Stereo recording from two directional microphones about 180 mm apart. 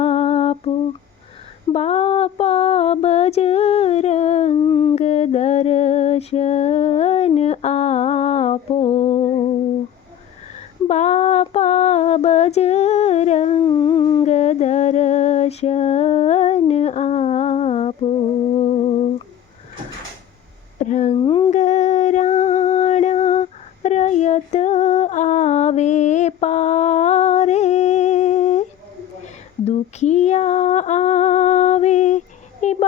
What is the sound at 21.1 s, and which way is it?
Humming, 25° left (ahead or behind).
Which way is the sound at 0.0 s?
35° left (ahead or behind).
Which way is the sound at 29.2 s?
40° left (ahead or behind).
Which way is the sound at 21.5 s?
40° left (ahead or behind).